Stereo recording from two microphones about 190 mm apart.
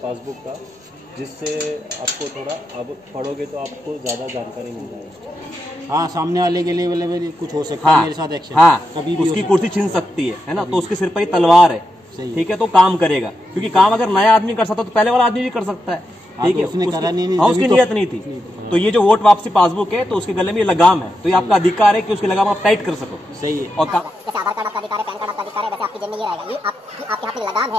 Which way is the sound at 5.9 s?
20° right (ahead or behind).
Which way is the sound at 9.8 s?
Centre (ahead or behind).